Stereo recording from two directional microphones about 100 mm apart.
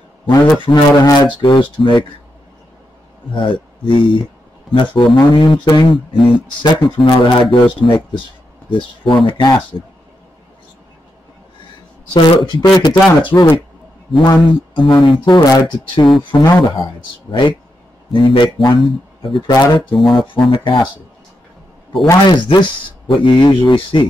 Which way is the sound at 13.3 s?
25° left (ahead or behind).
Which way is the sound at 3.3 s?
55° left (ahead or behind).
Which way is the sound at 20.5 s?
55° left (ahead or behind).